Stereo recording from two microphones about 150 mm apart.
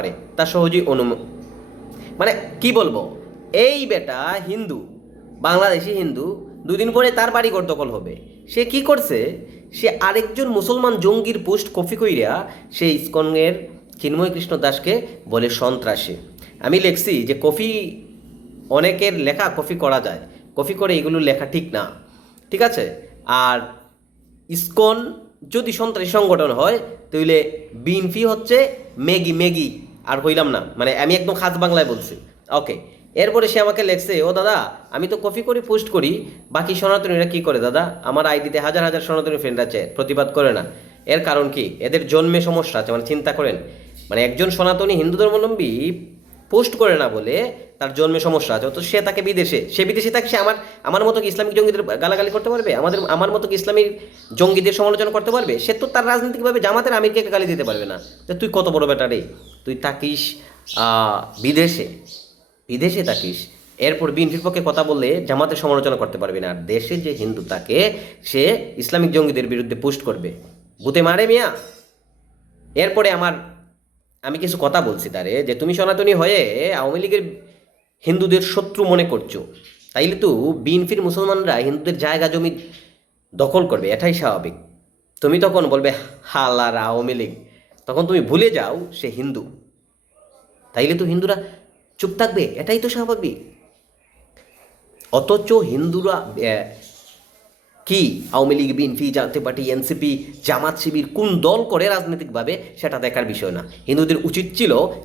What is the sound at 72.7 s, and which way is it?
Speech, 15° left (ahead or behind).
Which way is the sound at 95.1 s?
20° left (ahead or behind).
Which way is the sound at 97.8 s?
15° left (ahead or behind).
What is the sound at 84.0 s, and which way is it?
Speech, 15° left (ahead or behind).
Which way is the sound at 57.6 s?
5° left (ahead or behind).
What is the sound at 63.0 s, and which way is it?
A man's voice, 15° left (ahead or behind).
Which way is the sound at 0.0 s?
20° left (ahead or behind).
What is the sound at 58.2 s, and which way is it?
Speech, 20° left (ahead or behind).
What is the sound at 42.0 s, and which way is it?
Speech, 20° left (ahead or behind).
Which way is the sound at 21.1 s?
15° left (ahead or behind).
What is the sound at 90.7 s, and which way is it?
A man's voice, 20° left (ahead or behind).